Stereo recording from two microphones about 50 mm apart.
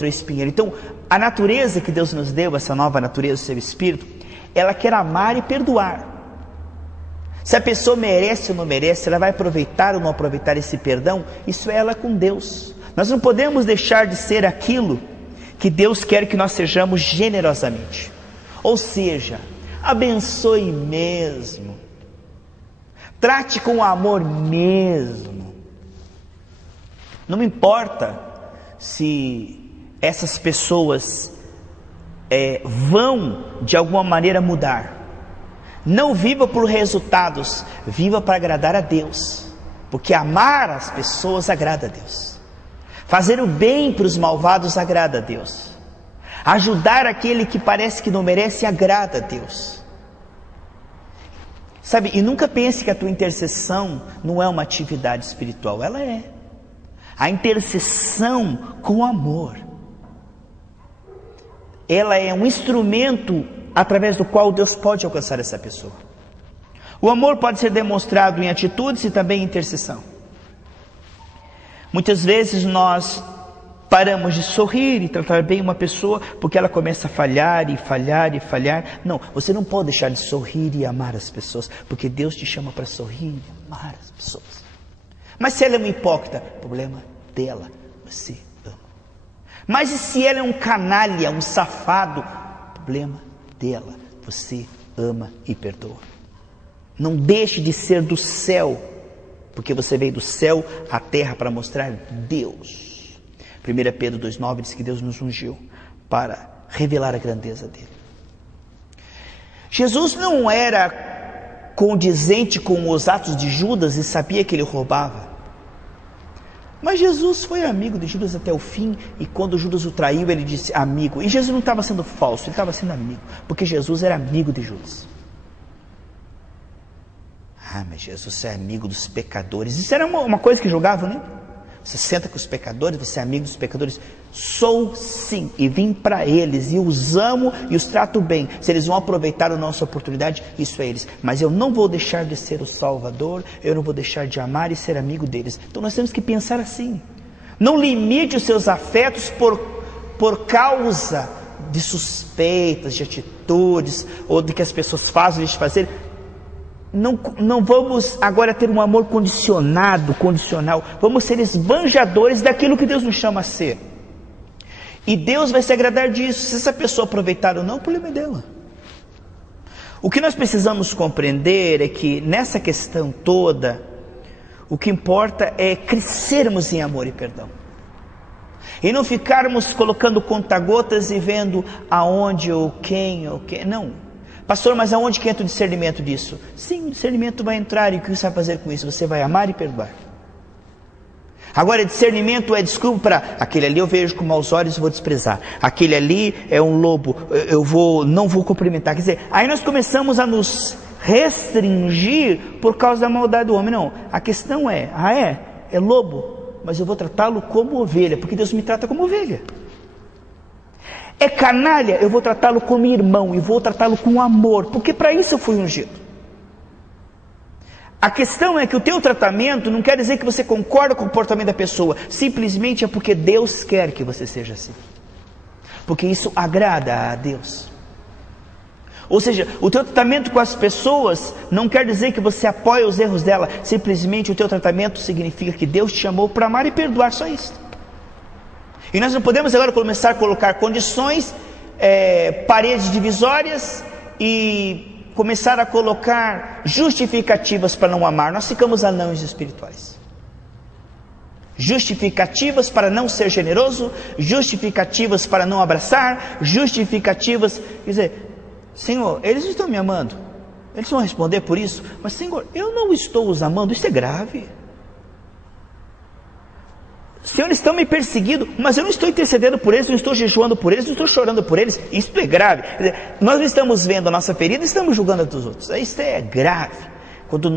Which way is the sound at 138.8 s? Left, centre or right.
Right.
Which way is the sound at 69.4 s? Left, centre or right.
Right.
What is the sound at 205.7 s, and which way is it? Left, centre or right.
A man's voice, right.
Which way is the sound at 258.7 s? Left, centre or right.
Right.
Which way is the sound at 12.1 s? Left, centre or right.
Right.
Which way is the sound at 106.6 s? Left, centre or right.
Right.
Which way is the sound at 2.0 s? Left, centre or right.
Right.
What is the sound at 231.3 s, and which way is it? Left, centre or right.
A man's voice, right.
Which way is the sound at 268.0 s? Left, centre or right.
Right.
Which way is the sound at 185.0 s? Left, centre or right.
Right.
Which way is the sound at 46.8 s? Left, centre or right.
Right.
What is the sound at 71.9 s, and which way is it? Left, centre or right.
A woman's voice, right.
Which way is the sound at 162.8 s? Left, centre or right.
Right.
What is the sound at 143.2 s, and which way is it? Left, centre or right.
A man's voice, right.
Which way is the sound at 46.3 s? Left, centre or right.
Right.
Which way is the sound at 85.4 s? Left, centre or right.
Right.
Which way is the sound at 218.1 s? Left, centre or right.
Right.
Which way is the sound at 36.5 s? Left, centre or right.
Right.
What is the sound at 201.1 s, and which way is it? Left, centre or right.
A man's voice, right.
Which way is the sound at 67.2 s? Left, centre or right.
Right.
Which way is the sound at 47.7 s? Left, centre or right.
Right.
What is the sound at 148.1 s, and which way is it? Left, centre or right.
A man's voice, right.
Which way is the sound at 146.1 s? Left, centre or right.
Right.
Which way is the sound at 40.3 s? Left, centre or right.
Right.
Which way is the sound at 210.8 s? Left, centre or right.
Right.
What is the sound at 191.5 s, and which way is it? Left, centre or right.
A man's voice, right.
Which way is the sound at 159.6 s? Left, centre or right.
Right.